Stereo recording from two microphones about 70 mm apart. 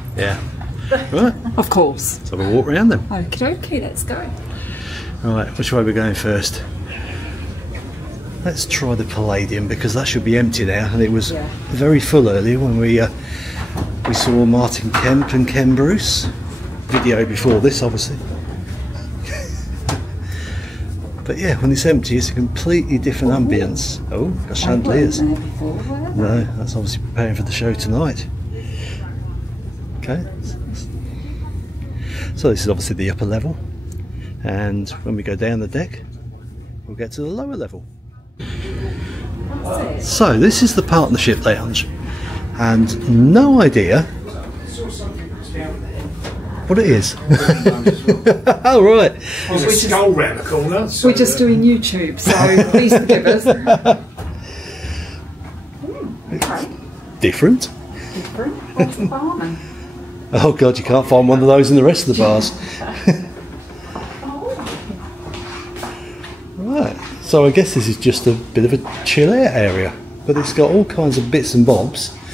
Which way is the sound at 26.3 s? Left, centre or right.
Centre.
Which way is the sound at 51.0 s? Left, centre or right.
Right.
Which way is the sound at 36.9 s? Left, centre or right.
Centre.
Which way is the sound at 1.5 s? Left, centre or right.
Left.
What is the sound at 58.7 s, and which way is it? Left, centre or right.
A woman's voice, centre.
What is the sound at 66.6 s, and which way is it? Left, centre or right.
Speech, centre.